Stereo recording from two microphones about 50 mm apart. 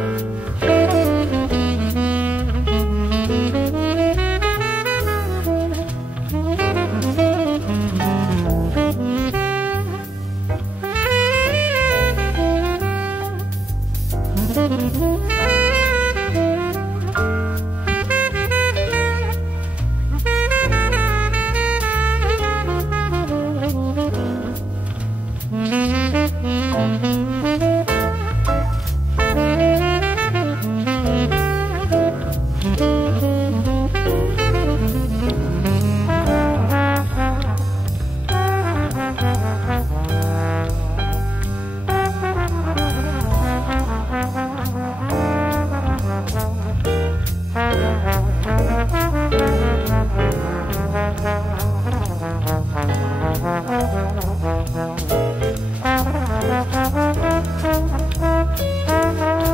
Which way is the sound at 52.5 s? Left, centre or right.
Right.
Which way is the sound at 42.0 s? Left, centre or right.
Right.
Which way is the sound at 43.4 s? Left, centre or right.
Right.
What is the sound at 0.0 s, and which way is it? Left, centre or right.
Music, right.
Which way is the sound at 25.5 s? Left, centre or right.
Right.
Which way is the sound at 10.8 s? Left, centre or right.
Right.